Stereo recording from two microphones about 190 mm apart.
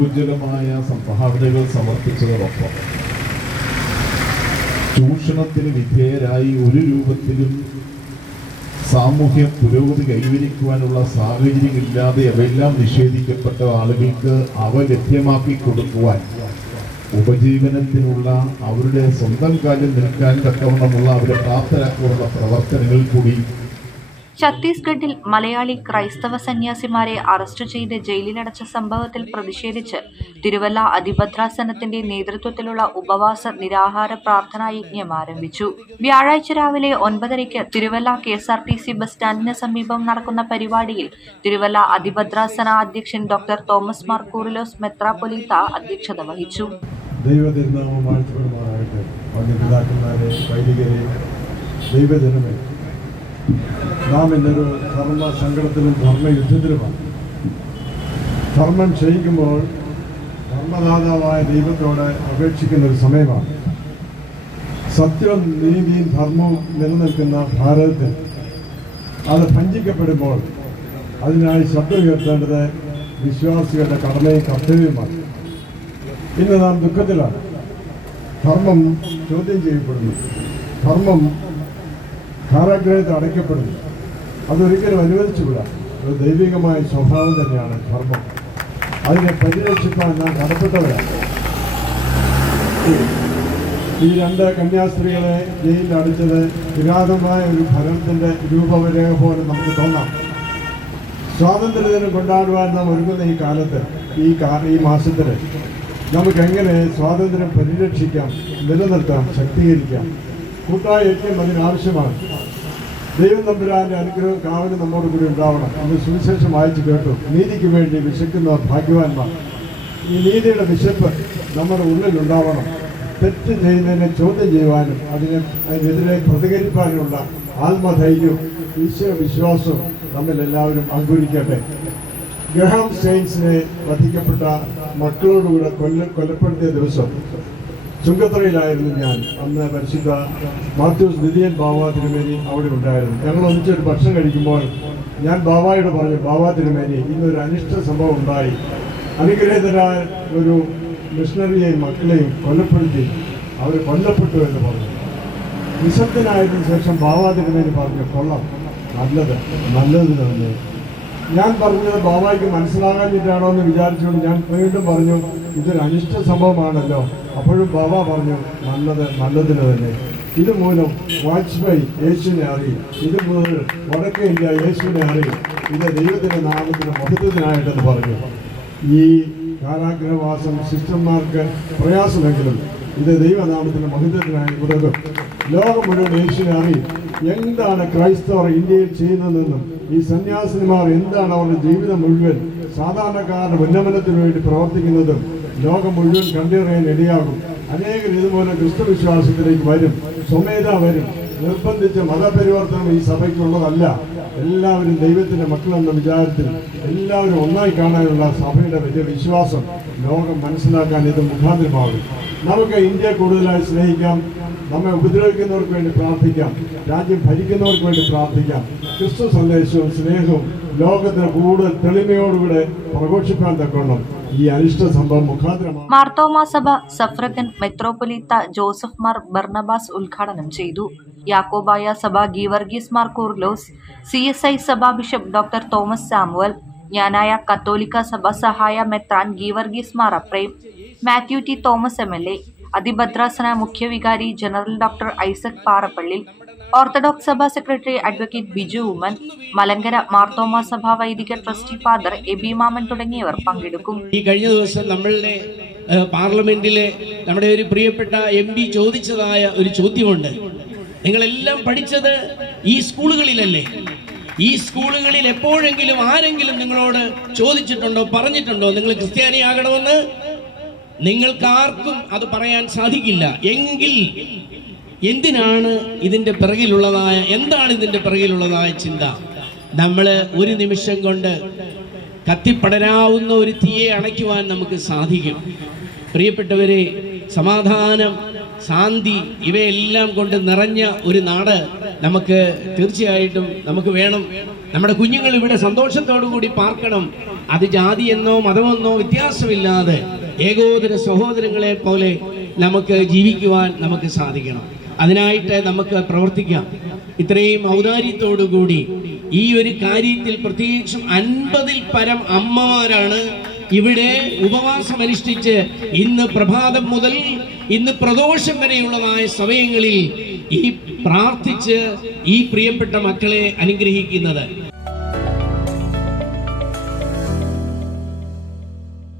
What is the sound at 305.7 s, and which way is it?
A man's voice, 80° right.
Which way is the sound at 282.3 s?
80° right.